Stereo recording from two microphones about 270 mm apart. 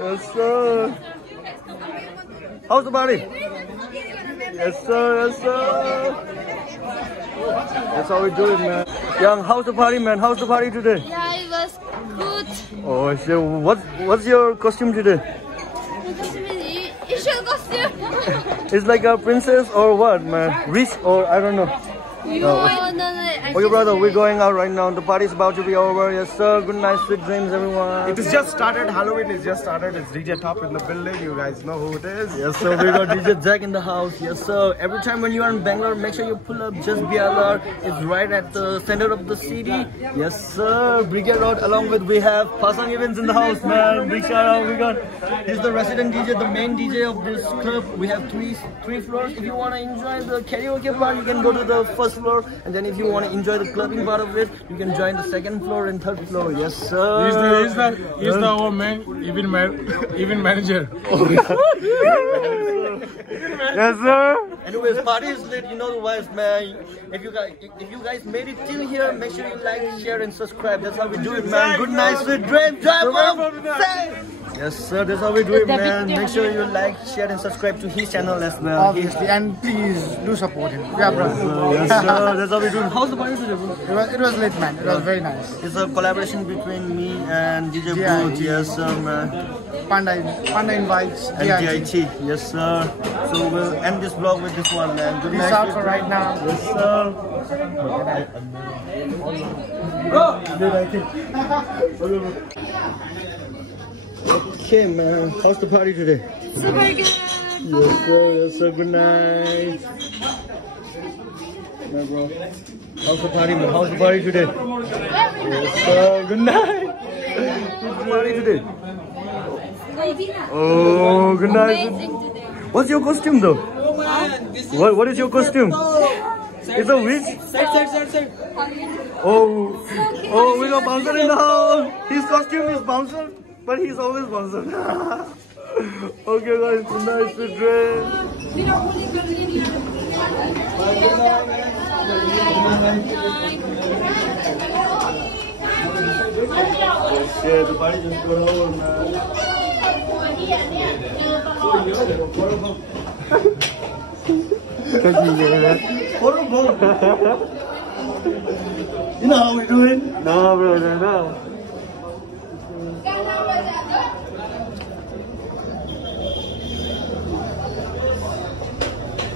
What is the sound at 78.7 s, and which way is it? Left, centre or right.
Speech, centre.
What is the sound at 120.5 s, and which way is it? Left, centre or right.
A man's voice, centre.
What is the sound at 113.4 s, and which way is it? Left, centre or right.
A man's voice, left.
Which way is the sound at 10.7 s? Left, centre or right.
Centre.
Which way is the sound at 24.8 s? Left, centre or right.
Centre.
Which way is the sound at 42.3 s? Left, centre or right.
Centre.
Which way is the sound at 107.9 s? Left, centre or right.
Centre.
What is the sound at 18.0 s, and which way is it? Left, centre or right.
Chatter, right.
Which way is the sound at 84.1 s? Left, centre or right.
Centre.